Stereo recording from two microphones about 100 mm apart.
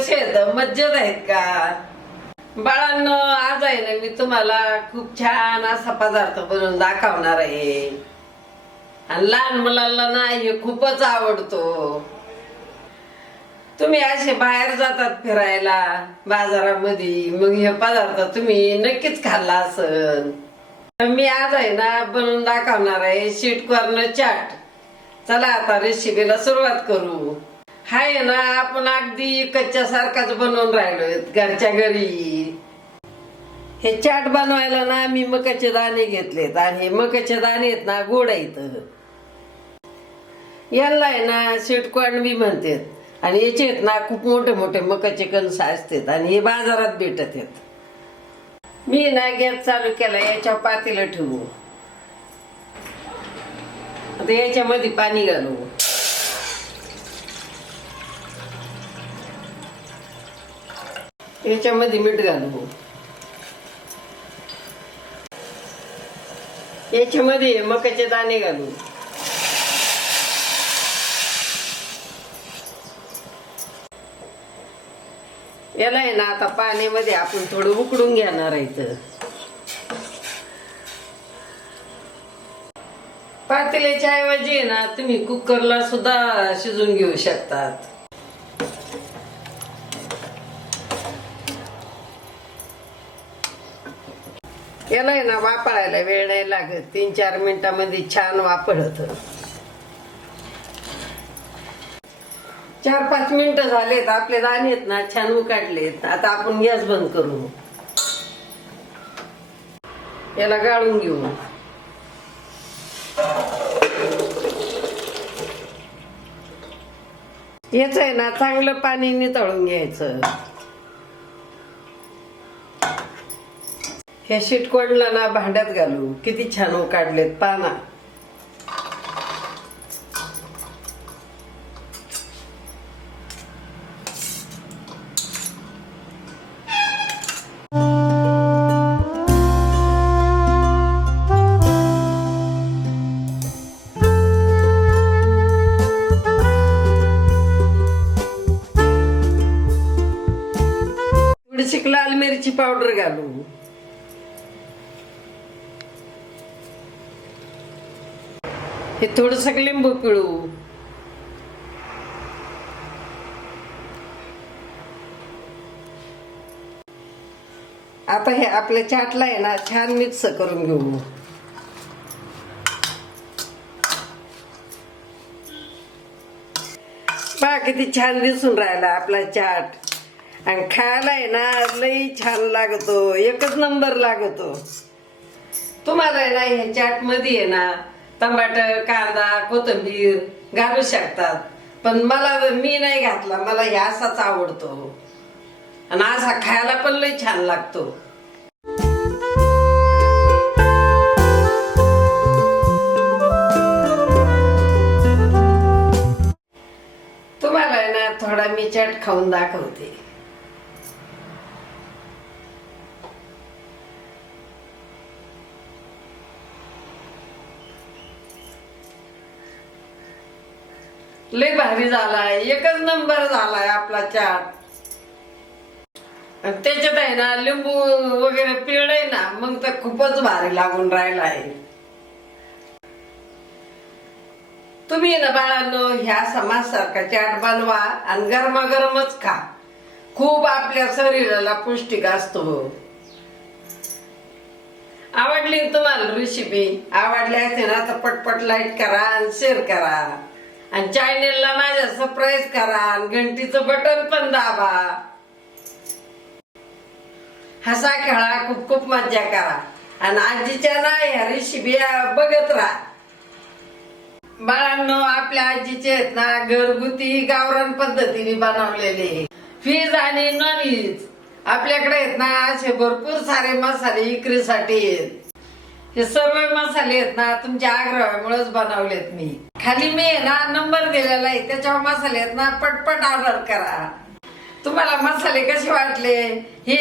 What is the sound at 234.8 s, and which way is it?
A woman's voice, 15° left (ahead or behind).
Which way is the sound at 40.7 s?
35° left (ahead or behind).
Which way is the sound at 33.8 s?
25° left (ahead or behind).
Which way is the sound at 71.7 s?
Centre (ahead or behind).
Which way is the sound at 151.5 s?
20° left (ahead or behind).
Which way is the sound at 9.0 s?
5° left (ahead or behind).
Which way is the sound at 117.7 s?
35° left (ahead or behind).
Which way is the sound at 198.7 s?
Centre (ahead or behind).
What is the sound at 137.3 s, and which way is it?
Music, centre (ahead or behind).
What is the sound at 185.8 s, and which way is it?
Speech, centre (ahead or behind).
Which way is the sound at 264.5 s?
Centre (ahead or behind).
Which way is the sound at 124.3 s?
25° left (ahead or behind).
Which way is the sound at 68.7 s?
Centre (ahead or behind).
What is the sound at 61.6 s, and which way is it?
Speech, 25° left (ahead or behind).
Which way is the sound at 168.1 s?
30° left (ahead or behind).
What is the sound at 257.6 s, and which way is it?
A woman's voice, 10° left (ahead or behind).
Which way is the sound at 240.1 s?
10° left (ahead or behind).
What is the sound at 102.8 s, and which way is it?
A woman's voice, 25° left (ahead or behind).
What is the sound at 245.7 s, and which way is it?
A woman's voice, 10° left (ahead or behind).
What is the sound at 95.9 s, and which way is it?
A woman's voice, 35° left (ahead or behind).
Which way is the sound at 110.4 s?
15° left (ahead or behind).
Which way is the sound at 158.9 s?
35° left (ahead or behind).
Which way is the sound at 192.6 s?
5° left (ahead or behind).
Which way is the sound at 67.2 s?
30° left (ahead or behind).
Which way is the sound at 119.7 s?
35° left (ahead or behind).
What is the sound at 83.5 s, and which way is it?
Speech, 5° left (ahead or behind).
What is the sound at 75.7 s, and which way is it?
A woman's voice, 25° left (ahead or behind).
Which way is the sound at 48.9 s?
25° left (ahead or behind).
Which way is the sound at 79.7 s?
Centre (ahead or behind).